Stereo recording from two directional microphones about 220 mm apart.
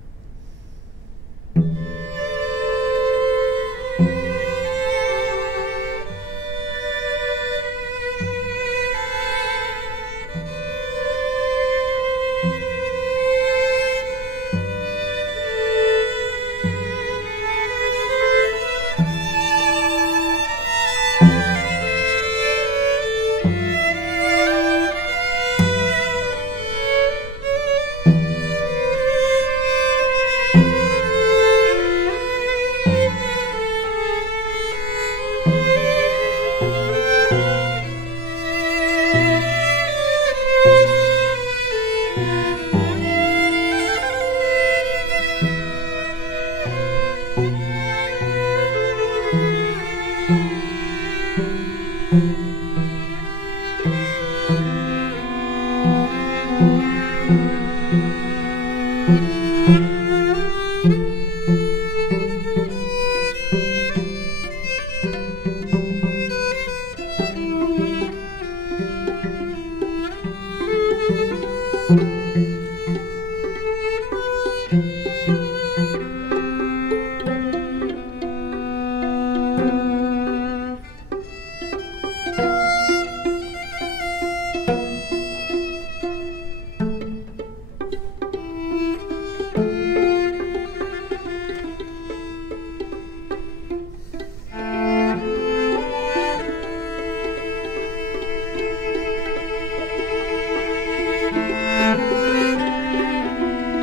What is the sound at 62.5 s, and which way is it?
Music, 50° left (ahead or behind).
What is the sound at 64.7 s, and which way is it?
Violin, 45° left (ahead or behind).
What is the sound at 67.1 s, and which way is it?
Music, 45° left (ahead or behind).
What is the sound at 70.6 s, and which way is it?
Music, 50° left (ahead or behind).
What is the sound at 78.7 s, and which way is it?
Music, 50° left (ahead or behind).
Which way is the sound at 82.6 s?
45° left (ahead or behind).